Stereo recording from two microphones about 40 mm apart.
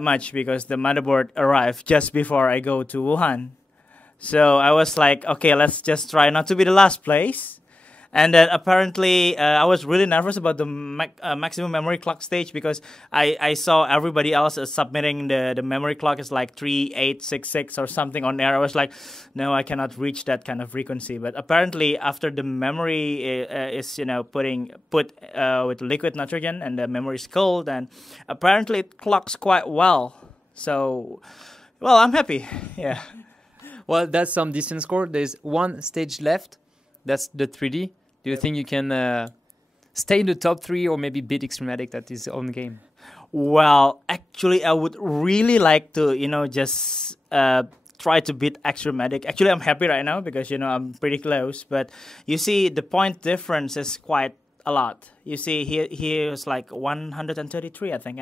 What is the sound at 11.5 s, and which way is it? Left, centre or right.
Speech, centre.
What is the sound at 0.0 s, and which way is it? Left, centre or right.
Speech, left.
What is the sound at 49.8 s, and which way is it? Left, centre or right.
Speech, left.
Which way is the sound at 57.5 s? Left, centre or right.
Left.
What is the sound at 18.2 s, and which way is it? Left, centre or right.
Speech, centre.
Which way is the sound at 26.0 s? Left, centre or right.
Left.